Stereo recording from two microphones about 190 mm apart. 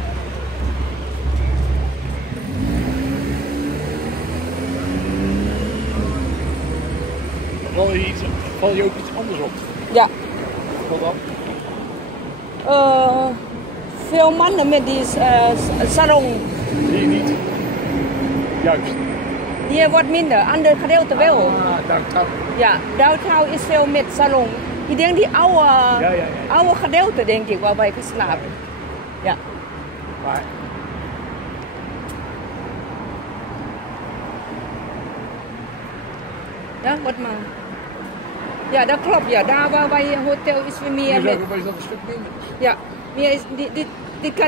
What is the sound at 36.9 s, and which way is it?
Speech, 45° right (ahead or behind).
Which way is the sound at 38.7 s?
50° right (ahead or behind).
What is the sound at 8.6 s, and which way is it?
Speech, 50° right (ahead or behind).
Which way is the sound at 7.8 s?
45° right (ahead or behind).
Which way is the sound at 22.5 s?
45° right (ahead or behind).